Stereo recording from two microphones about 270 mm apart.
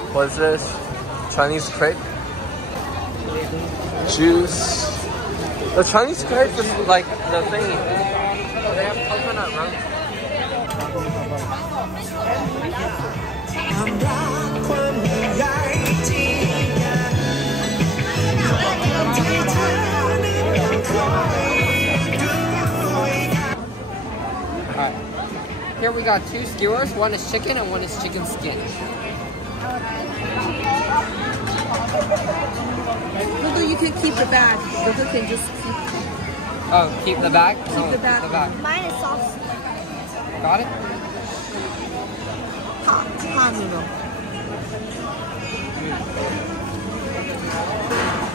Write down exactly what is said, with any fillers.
What's this? Chinese crepe? Juice. The Chinese crepe is like the thing. Oh, they have coconut rum. Alright. Here we got two skewers. One is chicken and one is chicken skin. Although you can keep the bag. You can just keep. Oh, keep the bag? Keep no, the, bag. the bag. Mine is soft. Got it? Hot, hot noodle.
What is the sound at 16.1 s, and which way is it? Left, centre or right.
Music, centre.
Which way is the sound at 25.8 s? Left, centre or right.
Centre.